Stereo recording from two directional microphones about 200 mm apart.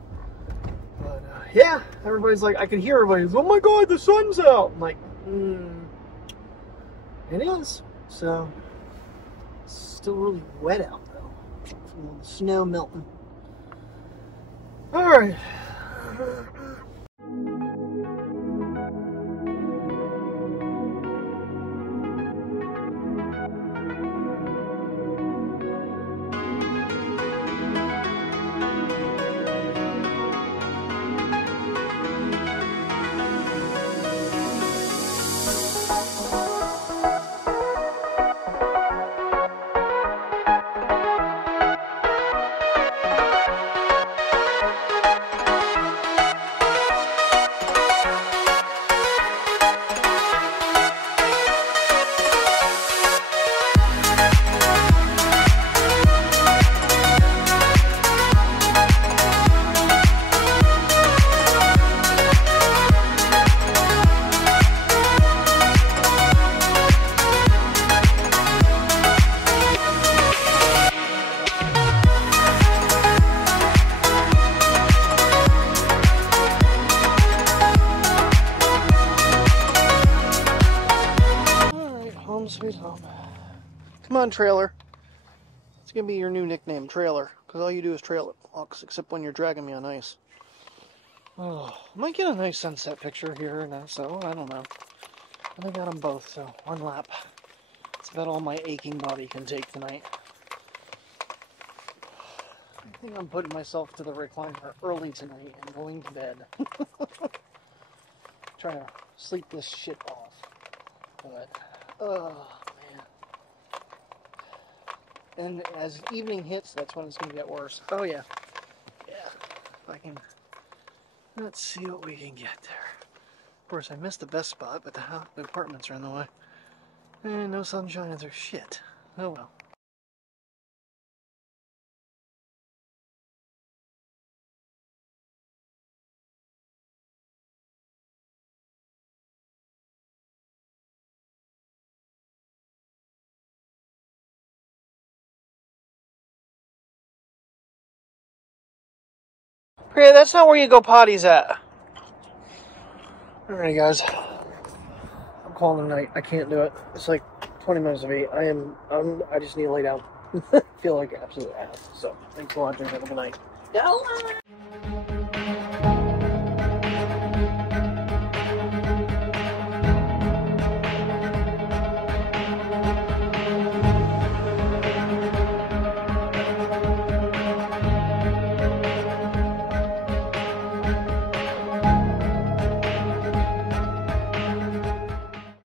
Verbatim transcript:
But uh, yeah, everybody's like, I can hear everybody, oh my God, the sun's out. I'm like, mm, it is. So, it's still really wet out though, from all the snow melting. All right. Sweet home. Come on, Trailer. It's gonna be your new nickname, Trailer, because all you do is trail it, except when you're dragging me on ice. Oh, I might get a nice sunset picture here and so I don't know. I got them both, so one lap. That's about all my aching body can take tonight. I think I'm putting myself to the recliner early tonight and going to bed. Trying to sleep this shit off, but. Oh, man. And as evening hits, that's when it's going to get worse. Oh, yeah. Yeah. If I can... Let's see what we can get there. Of course, I missed the best spot, but the, house, the apartments are in the way. And no sunshines or shit. Oh, well. Okay, that's not where you go potties at. Alright guys, I'm calling it a night. I can't do it. It's like twenty minutes of eight. I am, um, I just need to lay down. Feel like absolute ass. So, thanks for watching. Have a good night. Go!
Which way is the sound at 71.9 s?
Centre (ahead or behind).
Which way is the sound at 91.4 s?
30° right (ahead or behind).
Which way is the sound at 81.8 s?
30° right (ahead or behind).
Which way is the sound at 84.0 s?
20° right (ahead or behind).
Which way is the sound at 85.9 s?
30° right (ahead or behind).